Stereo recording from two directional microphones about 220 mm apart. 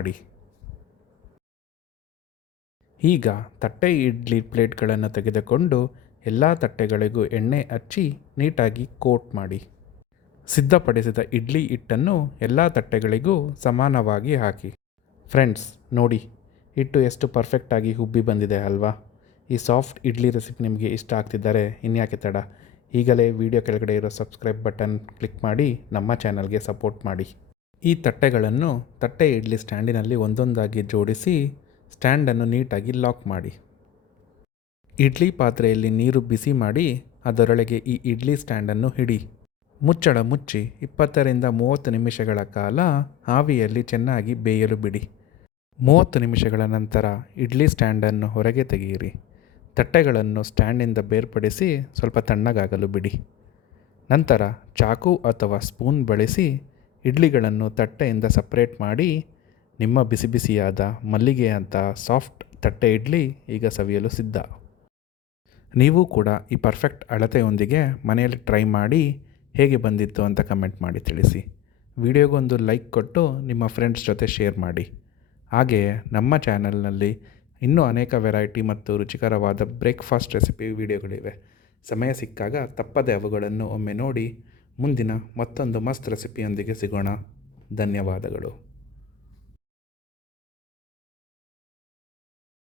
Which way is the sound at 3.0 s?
40° left (ahead or behind).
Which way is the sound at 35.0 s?
40° left (ahead or behind).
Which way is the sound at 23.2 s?
30° left (ahead or behind).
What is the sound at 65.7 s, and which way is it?
Speech, 40° left (ahead or behind).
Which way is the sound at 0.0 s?
40° left (ahead or behind).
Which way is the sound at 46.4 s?
40° left (ahead or behind).